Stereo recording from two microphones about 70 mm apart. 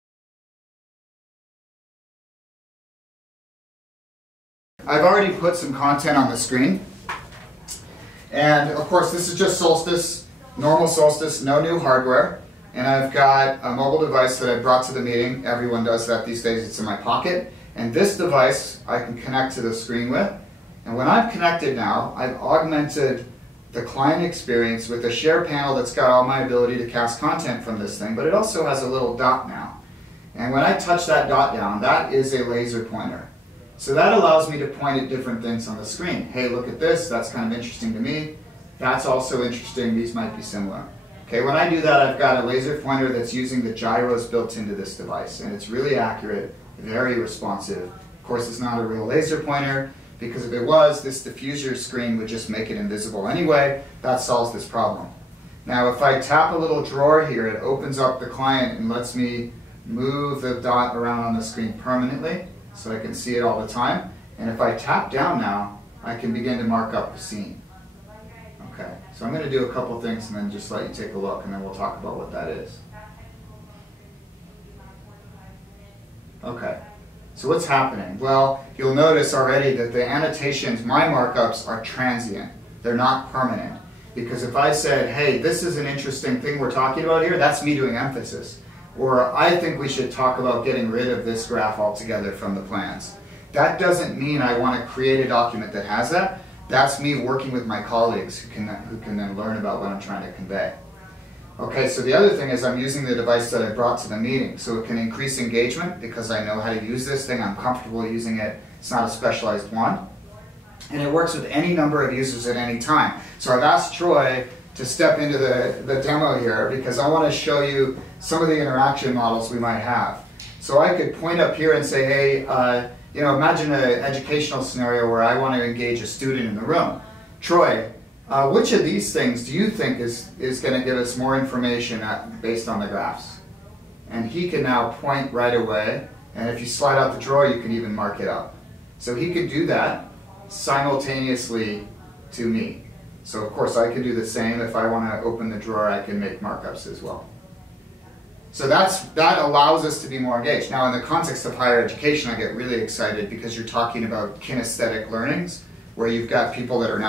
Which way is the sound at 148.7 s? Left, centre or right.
Centre.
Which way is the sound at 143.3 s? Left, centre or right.
Centre.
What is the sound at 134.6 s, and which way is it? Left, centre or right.
Speech, centre.